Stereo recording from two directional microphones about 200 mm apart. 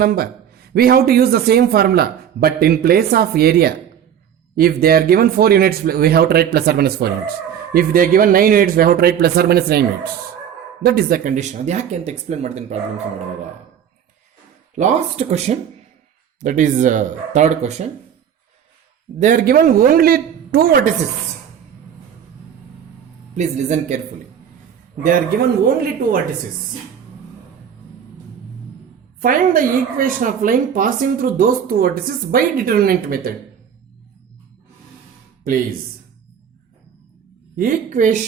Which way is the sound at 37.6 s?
40° right (ahead or behind).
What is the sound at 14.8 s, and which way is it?
Speech, 35° right (ahead or behind).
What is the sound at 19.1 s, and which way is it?
Speech, 40° right (ahead or behind).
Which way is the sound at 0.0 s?
50° right (ahead or behind).